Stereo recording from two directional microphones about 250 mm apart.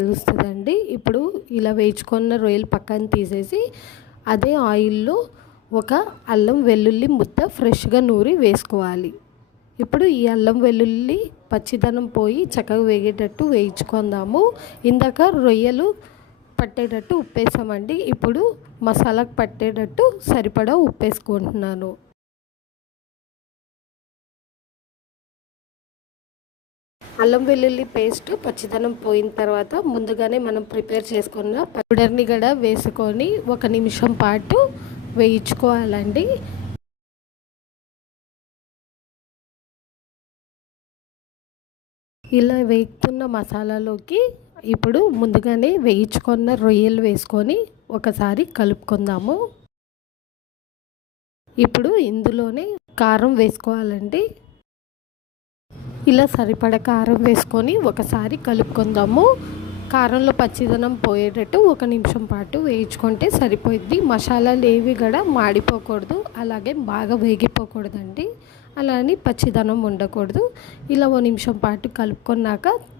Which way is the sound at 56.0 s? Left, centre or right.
Left.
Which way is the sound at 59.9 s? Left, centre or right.
Left.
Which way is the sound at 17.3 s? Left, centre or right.
Left.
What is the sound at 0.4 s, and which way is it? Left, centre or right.
A woman's voice, left.